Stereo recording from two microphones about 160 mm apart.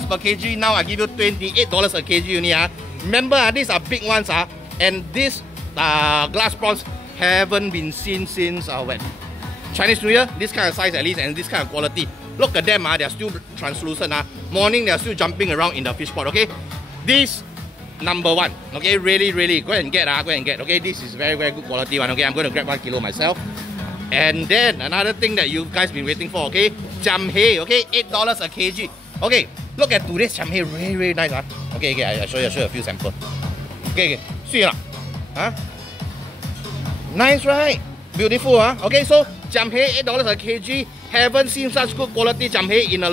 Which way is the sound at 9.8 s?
5° right (ahead or behind).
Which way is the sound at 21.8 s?
5° right (ahead or behind).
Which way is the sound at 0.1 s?
Centre (ahead or behind).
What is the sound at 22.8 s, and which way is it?
Speech, 25° right (ahead or behind).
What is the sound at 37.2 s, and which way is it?
A man's voice, 5° right (ahead or behind).